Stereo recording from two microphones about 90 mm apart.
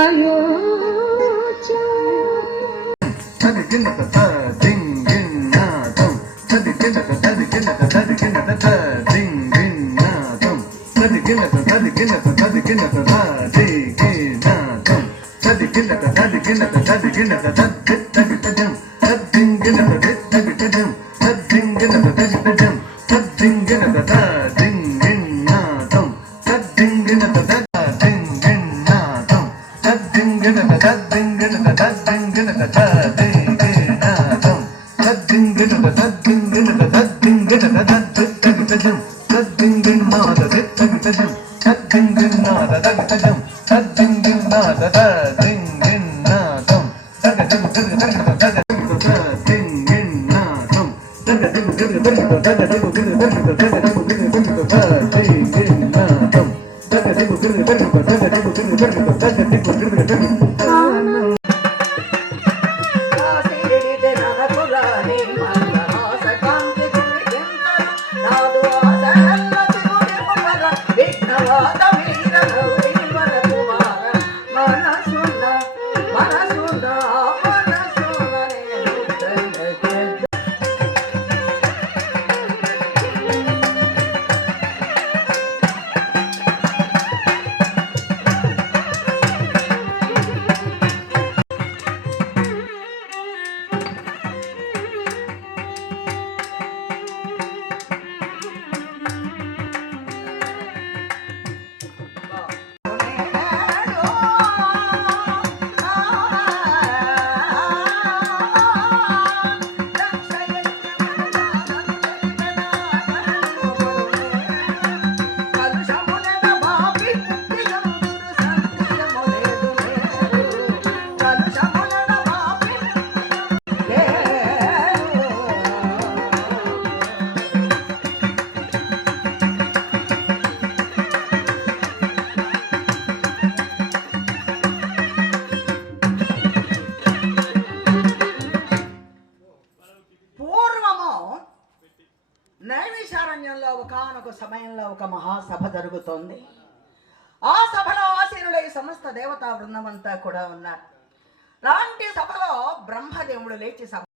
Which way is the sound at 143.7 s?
40° right (ahead or behind).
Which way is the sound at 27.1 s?
40° right (ahead or behind).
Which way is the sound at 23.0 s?
40° right (ahead or behind).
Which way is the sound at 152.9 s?
50° right (ahead or behind).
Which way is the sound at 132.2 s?
45° right (ahead or behind).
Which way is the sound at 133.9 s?
45° right (ahead or behind).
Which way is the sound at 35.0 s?
40° right (ahead or behind).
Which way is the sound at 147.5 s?
45° right (ahead or behind).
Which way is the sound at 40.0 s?
40° right (ahead or behind).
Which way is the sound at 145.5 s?
45° right (ahead or behind).